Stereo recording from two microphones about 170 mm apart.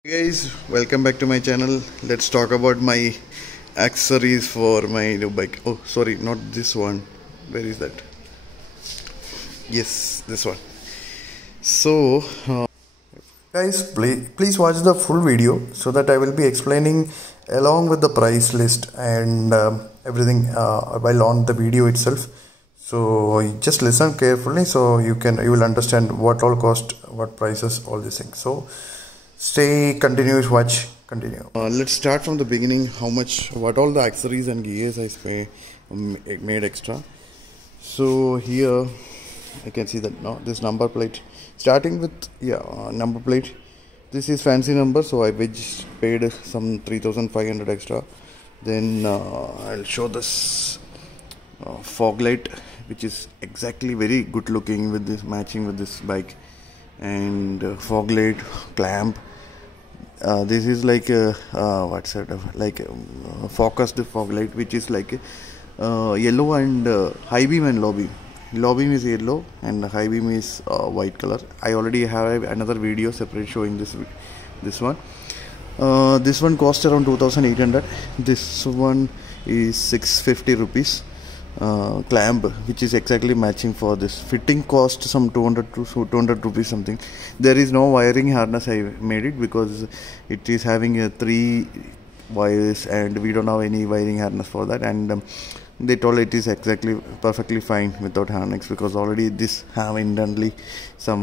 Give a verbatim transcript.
Hey guys, welcome back to my channel. Let's talk about my accessories for my new bike. Oh sorry, not this one. Where is that? Yes, this one. So uh, guys, please, please watch the full video so that I will be explaining along with the price list and uh, everything uh, while on the video itself. So just listen carefully so you can you will understand what all cost, what prices, all these things. So stay continuous, watch, continue. Uh, let's start from the beginning. How much, what all the accessories and gears I spay, um, made extra. So here I can see that now this number plate. Starting with yeah uh, number plate. This is fancy number, so I just paid some three thousand five hundred extra. Then uh, I'll show this uh, fog light, which is exactly very good looking with this matching with this bike, and uh, fog light clamp. Uh, this is like a uh, what's that like a uh, focused fog light, which is like a, uh, yellow and uh, high beam and low beam. Low beam is yellow and high beam is uh, white color. I already have another video separate showing this this one. Uh, this one cost around two thousand eight hundred. This one is six fifty rupees. Uh, clamp, which is exactly matching for this. Fitting cost some two hundred to two hundred rupees something. There is no wiring harness. I made it because it is having a three wires and we don't have any wiring harness for that, and um, they told it is exactly perfectly fine without harness because already this have internally some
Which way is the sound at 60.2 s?
20° left (ahead or behind).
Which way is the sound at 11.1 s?
10° left (ahead or behind).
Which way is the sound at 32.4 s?
25° right (ahead or behind).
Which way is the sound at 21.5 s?
15° right (ahead or behind).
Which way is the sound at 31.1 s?
Centre (ahead or behind).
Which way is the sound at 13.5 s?
15° right (ahead or behind).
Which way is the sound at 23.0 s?
5° left (ahead or behind).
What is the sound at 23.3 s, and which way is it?
Speech, 15° right (ahead or behind).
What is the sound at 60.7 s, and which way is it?
Speech, 20° left (ahead or behind).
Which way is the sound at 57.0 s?
10° left (ahead or behind).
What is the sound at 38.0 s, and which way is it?
Speech, 15° right (ahead or behind).